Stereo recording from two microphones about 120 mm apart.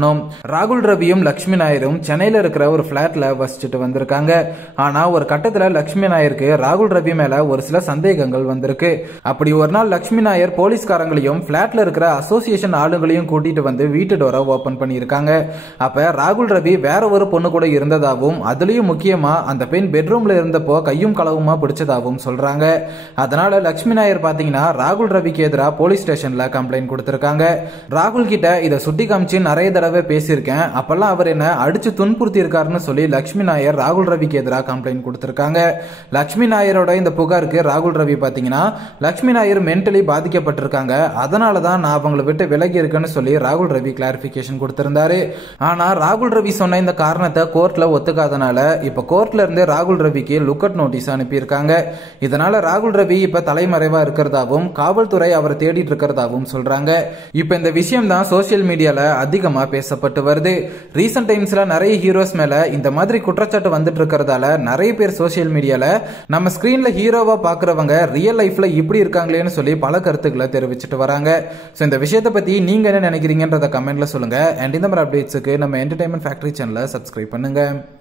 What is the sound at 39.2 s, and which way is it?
A man's voice, 25° right (ahead or behind).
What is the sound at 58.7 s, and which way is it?
Speech, 25° right (ahead or behind).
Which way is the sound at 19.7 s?
25° right (ahead or behind).